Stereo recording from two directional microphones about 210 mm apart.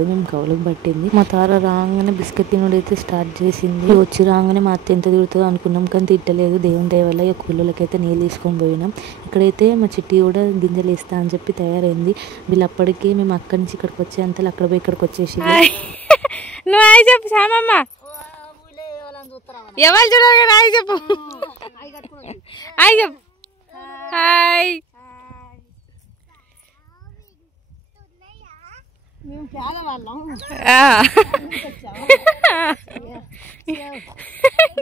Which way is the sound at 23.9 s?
5° left (ahead or behind).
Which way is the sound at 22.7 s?
10° left (ahead or behind).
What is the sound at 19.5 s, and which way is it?
A woman's voice, 15° left (ahead or behind).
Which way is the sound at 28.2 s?
30° right (ahead or behind).